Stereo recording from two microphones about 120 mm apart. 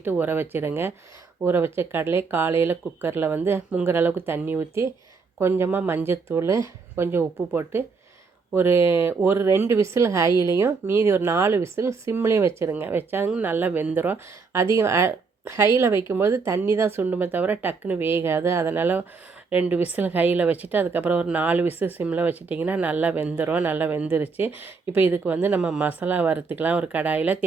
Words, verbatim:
ஊற வச்சிடுங்க. ஊற வச்ச கடலையை காலையில் குக்கரில் வந்து முங்குற அளவுக்கு தண்ணி ஊற்றி கொஞ்சமாக மஞ்சத்தூள் கொஞ்சம் உப்பு போட்டு ஒரு ஒரு ரெண்டு விசில் ஹையிலையும் மீதி ஒரு நாலு விசில் சிம்லேயும் வச்சுருங்க. வச்சாங்க நல்லா வெந்துடும். அதிகம் ஹையில் வைக்கும்போது தண்ணி தான் சுண்டுமே தவிர டக்குன்னு வேகாது. அதனால் ரெண்டு விசில் ஹையில் வச்சுட்டு அதுக்கப்புறம் ஒரு நாலு விசில் சிம்மில் வச்சுட்டிங்கன்னா நல்லா வெந்துடும். நல்லா வெந்துருச்சு. இப்போ இதுக்கு வந்து நம்ம மசாலா வறுத்துக்கலாம். ஒரு கடாயில்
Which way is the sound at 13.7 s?
15° right (ahead or behind).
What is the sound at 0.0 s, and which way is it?
Speech, 15° right (ahead or behind).